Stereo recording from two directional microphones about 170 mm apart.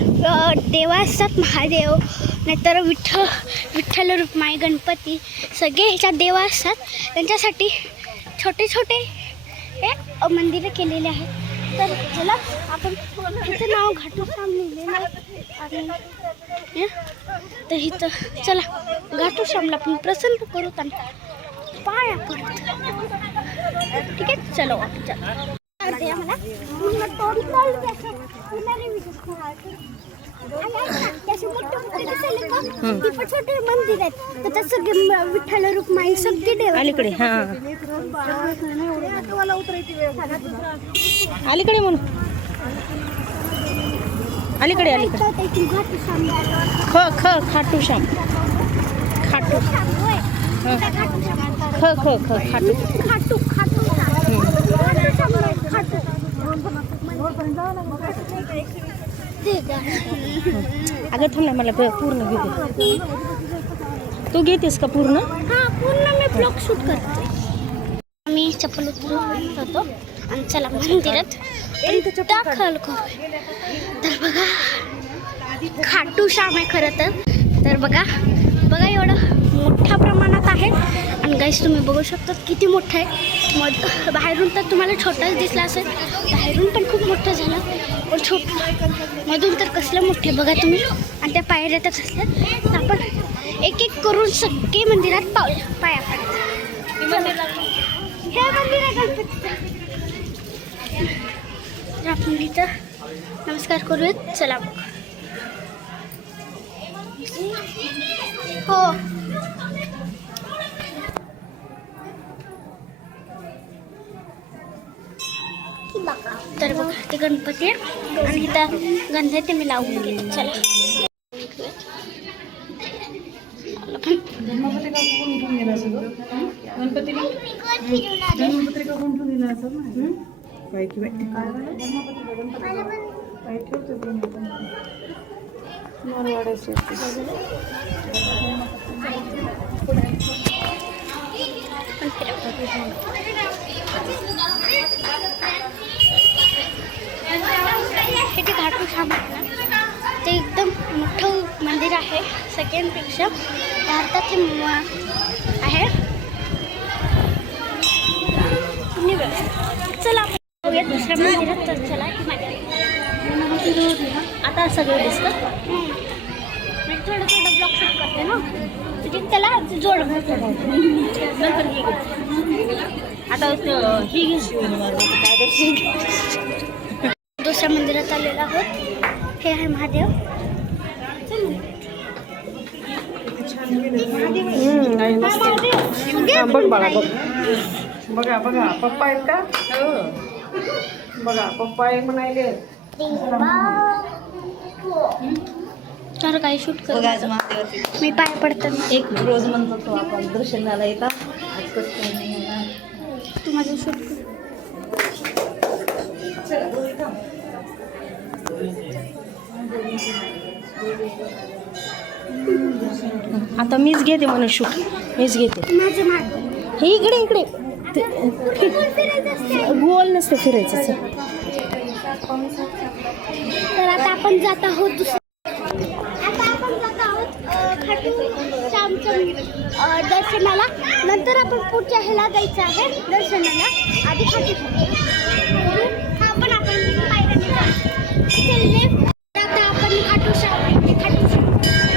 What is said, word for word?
देवा असतात, महादेव नाहीतर विठ्ठल विठ्ठल रुक्माई गणपती सगळे ह्याच्यात देवा असतात. त्यांच्यासाठी छोटे छोटे एक मंदिरं केलेले आहेत. तर ह्याला आपण त्याचं नाव घाटूश्याम लिहिलेलं आहे. आणि तर इथं चला घाटूश्यामला आपण प्रसन्न करू त्यांना पाया पडत. ठीक आहे, चलो आपण चला. मला छोटे मंदिर आहेत तर त्यात सगळे विठ्ठल रुक्माई सगळे देव अलीकडे. हा अलीकडे म्हणून अलीकडे अलीकडे ख ख खाटूश्याम खाटू ख ख ख खाटू खाटू खाटू अगं थांब ना, मला पूर्ण घेते. तू घेतेस का पूर्ण? हां पूर्ण मी ब्लॉग शूट करते. आम्ही चप्पल उतरवून होतो आणि चला मंदिरात दाखल करू. तर बघा खाटूश्याम आहे खरं तर. तर बघा बघा एवढं मोठ्या प्रमाणात आहे. आणि गाईस तुम्ही बघू शकता किती मोठं आहे. मग बाहेरून तर तुम्हाला छोटाच दिसला असेल, बाहेरून पण खूप मोठं झालं, पण छोटं मधून तर कसलं मोठे बघा तुम्ही. आणि त्या पायऱ्या तर असल्यात. तर आपण एक एक करून सगळे मंदिरात पाव पाया पडतात. हे मंदिर आहे गणपतीचं. तर आपण इथं नमस्कार करूयात. चला बघ. हो तर बघा ते गणपती आहे आणि इथं गंध ते मी लावून घेते. चला हे जे घाटूश्याम आहे ना ते एकदम मोठं मंदिर आहे सगळ्यांपेक्षा. भारतात हे आहे. चला आपण दुसऱ्या मंदिरात. तर चला आता सगळं दिसतं. मी थोडं थोडं ब्लॉग शूट करते ना, म्हणजे त्याला जोड आता ही दुसऱ्या मंदिरात आलेलो आहोत. हे आहे महादेव. बघा बघा पप्पा आहेत का? बघा पप्पा आहे म्हणाले. तर काही शूट कर. मी पाय पडतात एक रोज म्हणतो तो आपण दर्शन झाला येतात. आज कसं काही नाही होणार. तू माझं शूट कर. आता मीच घेते म्हणून शूट. मीच घेते. हे इकडे इकडे गोल नसते फिरायचं. तर आता आपण जात आहोत दुसरं. आता आपण जात आहोत खाटूश्यामचं दर्शनाला. नंतर आपण पुढच्या ह्याला जायचं आहे दर्शनाला. आधी खाटूश्याम हा पण आपण पायऱ्याने आता आपण खाटूश्याम खाटूश्याम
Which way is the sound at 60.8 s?
35° left (ahead or behind).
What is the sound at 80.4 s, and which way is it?
A woman's voice, centre (ahead or behind).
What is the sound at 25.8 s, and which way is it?
Speech, 75° left (ahead or behind).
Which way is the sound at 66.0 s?
90° left.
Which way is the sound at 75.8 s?
10° left (ahead or behind).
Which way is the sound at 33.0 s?
50° right (ahead or behind).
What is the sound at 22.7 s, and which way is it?
Vehicle, 35° right (ahead or behind).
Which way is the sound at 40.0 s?
90° left.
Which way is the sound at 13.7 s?
30° left (ahead or behind).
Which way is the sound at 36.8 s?
35° left (ahead or behind).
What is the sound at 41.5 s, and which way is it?
Speech, 35° left (ahead or behind).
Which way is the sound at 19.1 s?
45° left (ahead or behind).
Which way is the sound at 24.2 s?
10° left (ahead or behind).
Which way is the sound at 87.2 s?
35° left (ahead or behind).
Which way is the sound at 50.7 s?
45° left (ahead or behind).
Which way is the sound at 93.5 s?
10° left (ahead or behind).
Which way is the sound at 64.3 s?
65° left (ahead or behind).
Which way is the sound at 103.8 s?
10° right (ahead or behind).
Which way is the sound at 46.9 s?
25° left (ahead or behind).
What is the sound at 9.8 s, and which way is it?
Speech, 10° left (ahead or behind).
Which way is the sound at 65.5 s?
90° left.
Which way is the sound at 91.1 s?
20° left (ahead or behind).